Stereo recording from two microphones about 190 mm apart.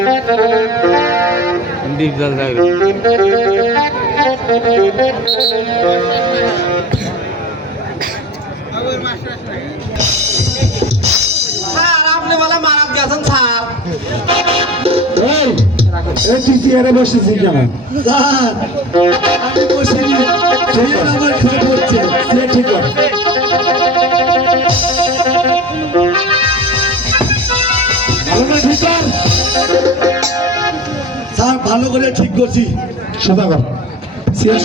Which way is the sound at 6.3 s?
65° left (ahead or behind).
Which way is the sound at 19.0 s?
25° right (ahead or behind).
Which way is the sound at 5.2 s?
25° right (ahead or behind).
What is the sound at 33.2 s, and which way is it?
A man's voice, 30° right (ahead or behind).